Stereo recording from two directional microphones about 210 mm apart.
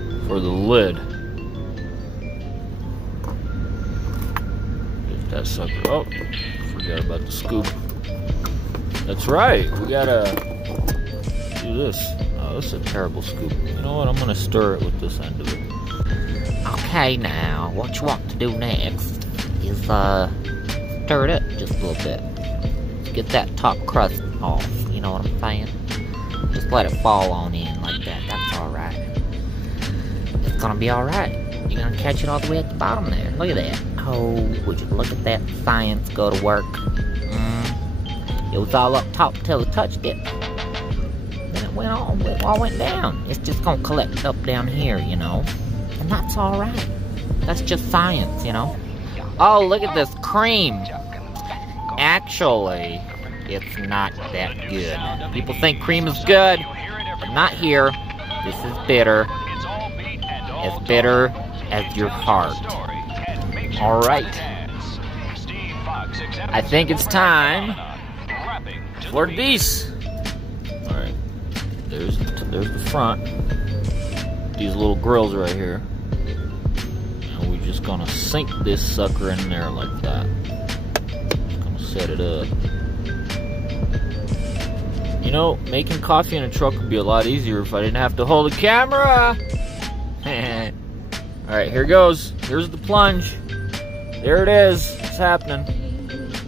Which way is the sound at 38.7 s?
10° right (ahead or behind).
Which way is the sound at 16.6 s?
Centre (ahead or behind).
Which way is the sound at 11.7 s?
15° right (ahead or behind).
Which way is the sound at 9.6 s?
15° right (ahead or behind).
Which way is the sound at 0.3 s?
Centre (ahead or behind).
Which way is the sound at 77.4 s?
Centre (ahead or behind).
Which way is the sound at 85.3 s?
10° right (ahead or behind).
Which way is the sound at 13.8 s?
25° right (ahead or behind).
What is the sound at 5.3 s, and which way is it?
Speech, centre (ahead or behind).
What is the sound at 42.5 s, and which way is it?
A woman's voice, centre (ahead or behind).